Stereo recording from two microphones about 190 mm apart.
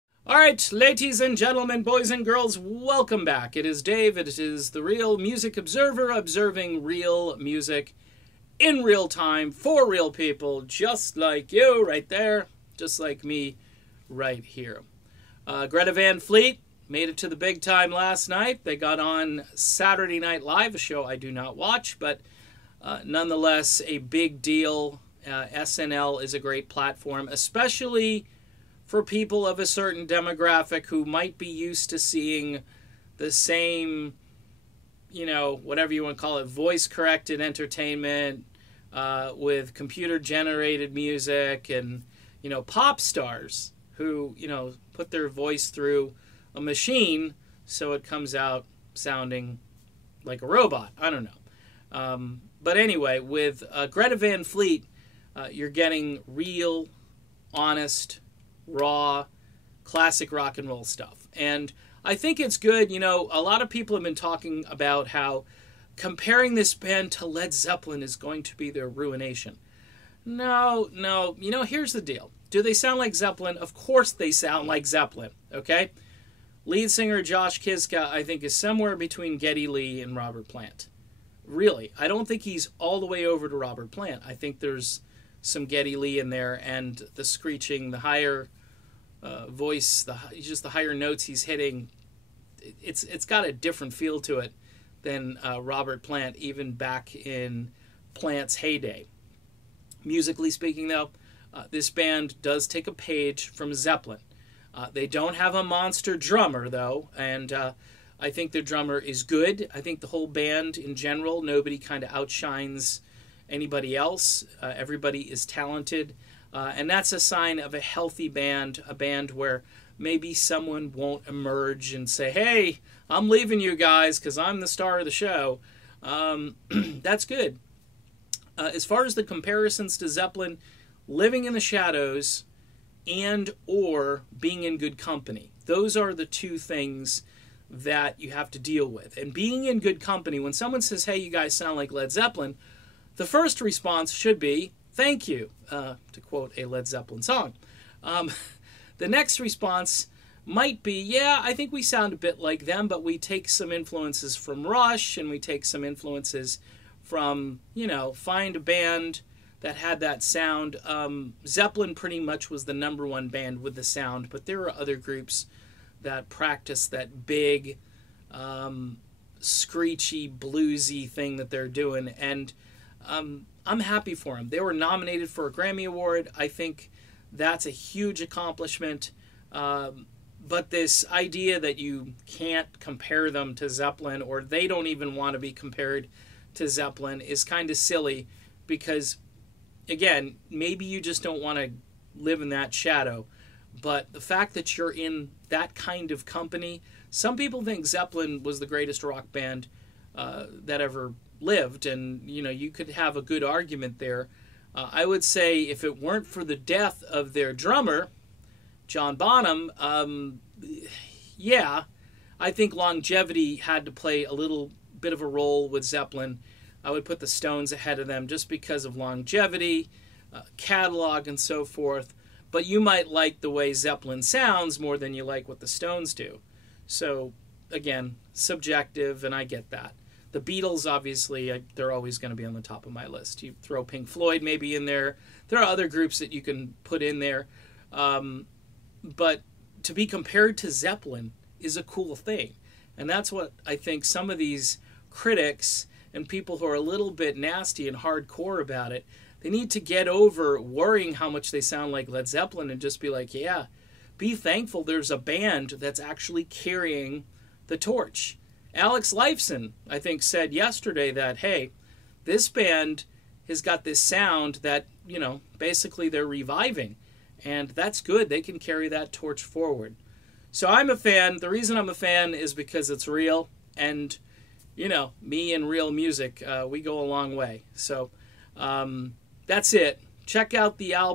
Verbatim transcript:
Alright, ladies and gentlemen, boys and girls, welcome back. It is Dave. It is the Real Music Observer, observing real music in real time for real people, just like you right there, just like me right here. Uh, Greta Van Fleet made it to the big time last night. They got on Saturday Night Live, a show I do not watch, but uh, nonetheless a big deal. Uh, S N L is a great platform, especially for people of a certain demographic who might be used to seeing the same, you know, whatever you want to call it, voice-corrected entertainment uh, with computer-generated music and, you know, pop stars who, you know, put their voice through a machine so it comes out sounding like a robot. I don't know. Um, but anyway, with uh, Greta Van Fleet, uh, you're getting real, honest, raw, classic rock and roll stuff. And I think it's good. You know, a lot of people have been talking about how comparing this band to Led Zeppelin is going to be their ruination. No, no. You know, here's the deal. Do they sound like Zeppelin? Of course they sound like Zeppelin, okay? Lead singer Josh Kiszka, I think, is somewhere between Geddy Lee and Robert Plant. Really. I don't think he's all the way over to Robert Plant. I think there's some Geddy Lee in there, and the screeching, the higher uh, voice, the just the higher notes he's hitting, it's it's got a different feel to it than uh, Robert Plant, even back in Plant's heyday. Musically speaking, though, uh, this band does take a page from Zeppelin. Uh, they don't have a monster drummer, though, and uh, I think the drummer is good. I think the whole band in general, nobody kind of outshines anybody else. Uh, everybody is talented, uh, and that's a sign of a healthy band, a band where maybe someone won't emerge and say, hey, I'm leaving you guys because I'm the star of the show. Um, that's good. Uh, as far as the comparisons to Zeppelin, living in the shadows and or being in good company, those are the two things that you have to deal with. And being in good company, when someone says, hey, you guys sound like Led Zeppelin, the first response should be, thank you, uh, to quote a Led Zeppelin song. Um, the next response might be, yeah, I think we sound a bit like them, but we take some influences from Rush, and we take some influences from, you know, find a band that had that sound. Um, Zeppelin pretty much was the number one band with the sound, but there are other groups that practice that big, um, screechy, bluesy thing that they're doing, and Um, I'm happy for them. They were nominated for a Grammy Award. I think that's a huge accomplishment. Um, but this idea that you can't compare them to Zeppelin, or they don't even want to be compared to Zeppelin, is kind of silly because, again, maybe you just don't want to live in that shadow. But the fact that you're in that kind of company, some people think Zeppelin was the greatest rock band uh, that ever lived, and you know, you could have a good argument there. Uh, I would say if it weren't for the death of their drummer, John Bonham, um, yeah, I think longevity had to play a little bit of a role with Zeppelin. I would put the Stones ahead of them just because of longevity, uh, catalog, and so forth. But you might like the way Zeppelin sounds more than you like what the Stones do. So, again, subjective, and I get that. The Beatles, obviously, they're always going to be on the top of my list. You throw Pink Floyd maybe in there. There are other groups that you can put in there. Um, but to be compared to Zeppelin is a cool thing. And that's what I think some of these critics and people who are a little bit nasty and hardcore about it, they need to get over worrying how much they sound like Led Zeppelin and just be like, yeah, be thankful there's a band that's actually carrying the torch. Alex Lifeson, I think, said yesterday that, hey, this band has got this sound that, you know, basically they're reviving. And that's good. They can carry that torch forward. So I'm a fan. The reason I'm a fan is because it's real. And, you know, me and real music, uh, we go a long way. So um, that's it. Check out the album.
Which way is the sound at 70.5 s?
10° left (ahead or behind).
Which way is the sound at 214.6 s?
10° left (ahead or behind).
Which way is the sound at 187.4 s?
10° left (ahead or behind).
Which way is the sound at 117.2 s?
15° left (ahead or behind).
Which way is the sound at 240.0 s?
10° left (ahead or behind).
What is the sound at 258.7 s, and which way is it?
Speech, 15° left (ahead or behind).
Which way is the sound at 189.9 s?
10° left (ahead or behind).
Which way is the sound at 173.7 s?
10° left (ahead or behind).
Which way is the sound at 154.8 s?
10° left (ahead or behind).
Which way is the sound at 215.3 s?
10° left (ahead or behind).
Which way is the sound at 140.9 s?
10° left (ahead or behind).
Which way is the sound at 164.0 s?
15° left (ahead or behind).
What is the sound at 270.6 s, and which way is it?
Speech, 10° left (ahead or behind).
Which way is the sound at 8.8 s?
10° left (ahead or behind).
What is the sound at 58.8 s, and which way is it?
Speech, 10° left (ahead or behind).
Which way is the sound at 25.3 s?
10° left (ahead or behind).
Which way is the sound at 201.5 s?
10° left (ahead or behind).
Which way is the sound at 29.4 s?
10° left (ahead or behind).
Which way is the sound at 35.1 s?
10° left (ahead or behind).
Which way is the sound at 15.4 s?
10° left (ahead or behind).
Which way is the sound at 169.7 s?
20° left (ahead or behind).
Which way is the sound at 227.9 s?
15° left (ahead or behind).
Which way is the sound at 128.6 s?
10° left (ahead or behind).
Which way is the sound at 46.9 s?
10° left (ahead or behind).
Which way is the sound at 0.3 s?
10° left (ahead or behind).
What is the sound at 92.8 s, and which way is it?
Speech, 10° left (ahead or behind).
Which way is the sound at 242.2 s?
10° left (ahead or behind).